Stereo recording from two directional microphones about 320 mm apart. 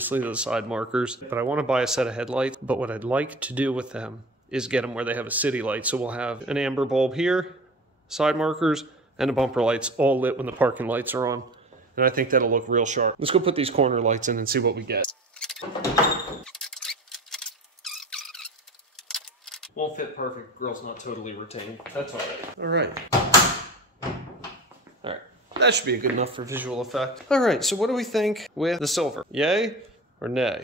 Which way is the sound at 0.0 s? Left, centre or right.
Centre.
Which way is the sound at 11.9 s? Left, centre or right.
Right.